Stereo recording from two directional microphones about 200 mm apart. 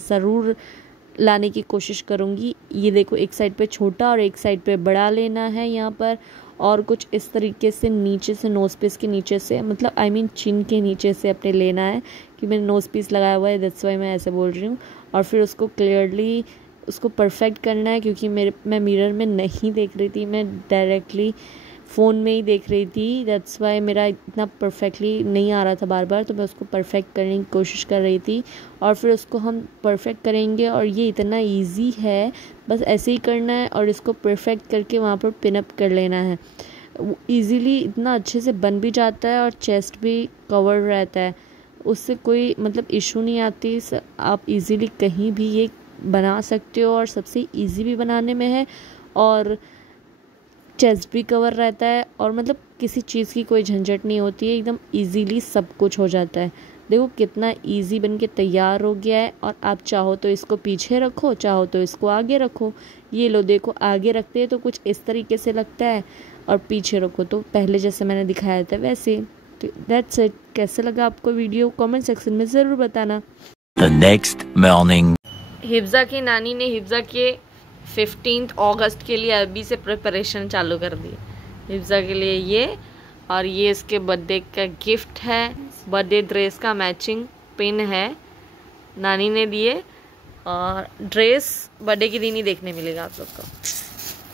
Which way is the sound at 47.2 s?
35° right (ahead or behind).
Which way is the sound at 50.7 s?
35° right (ahead or behind).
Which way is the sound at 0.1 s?
35° right (ahead or behind).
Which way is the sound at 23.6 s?
35° right (ahead or behind).